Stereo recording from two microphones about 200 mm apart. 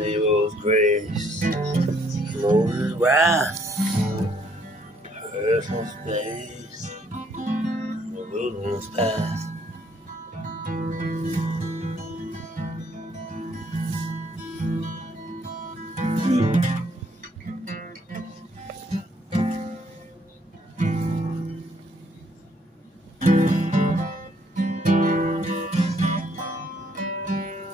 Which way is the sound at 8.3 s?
40° right (ahead or behind).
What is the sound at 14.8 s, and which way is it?
Music, 40° right (ahead or behind).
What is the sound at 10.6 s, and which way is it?
Music, 45° right (ahead or behind).